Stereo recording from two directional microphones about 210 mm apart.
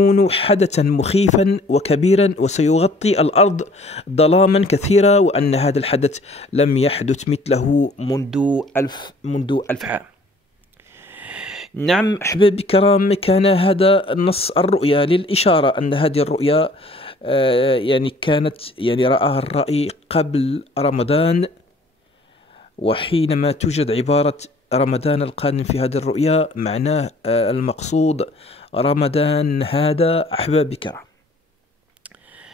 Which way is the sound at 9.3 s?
35° left (ahead or behind).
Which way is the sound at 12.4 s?
25° left (ahead or behind).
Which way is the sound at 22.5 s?
30° left (ahead or behind).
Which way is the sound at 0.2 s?
30° left (ahead or behind).